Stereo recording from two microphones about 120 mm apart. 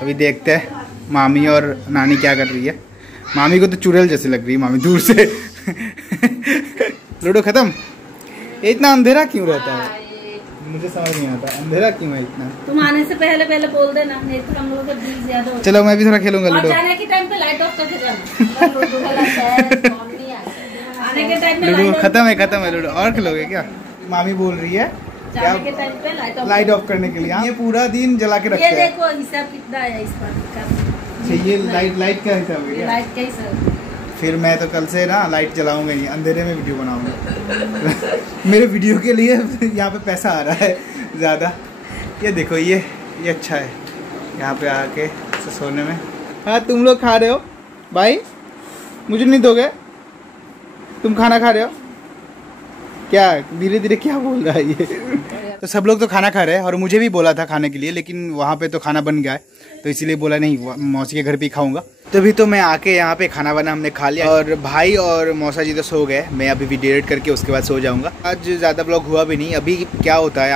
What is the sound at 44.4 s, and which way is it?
Speech, 5° left (ahead or behind).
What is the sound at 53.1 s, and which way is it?
Speech, 5° right (ahead or behind).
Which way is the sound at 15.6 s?
Centre (ahead or behind).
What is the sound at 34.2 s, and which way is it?
Speech, 30° left (ahead or behind).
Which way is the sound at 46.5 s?
15° right (ahead or behind).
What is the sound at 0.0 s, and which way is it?
Speech, centre (ahead or behind).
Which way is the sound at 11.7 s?
55° right (ahead or behind).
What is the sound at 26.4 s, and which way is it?
Speech, 25° left (ahead or behind).